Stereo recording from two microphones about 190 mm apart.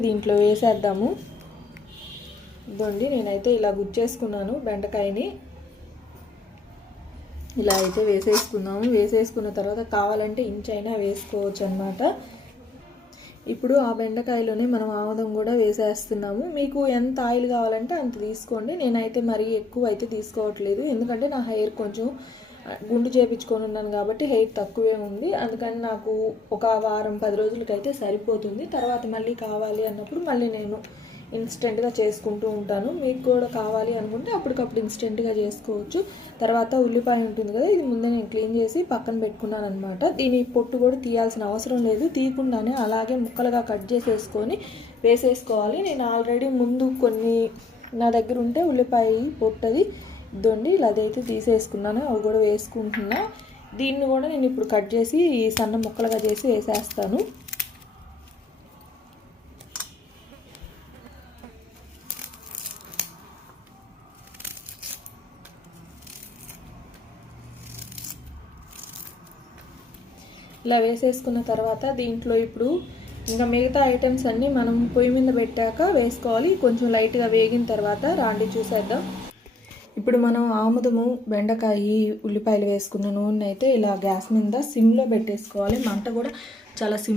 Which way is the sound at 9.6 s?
25° left (ahead or behind).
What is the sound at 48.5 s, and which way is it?
A woman's voice, 15° left (ahead or behind).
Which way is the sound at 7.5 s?
20° left (ahead or behind).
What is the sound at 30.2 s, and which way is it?
A woman's voice, 20° left (ahead or behind).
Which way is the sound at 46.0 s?
35° left (ahead or behind).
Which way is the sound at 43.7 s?
20° left (ahead or behind).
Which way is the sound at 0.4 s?
20° left (ahead or behind).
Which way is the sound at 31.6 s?
20° left (ahead or behind).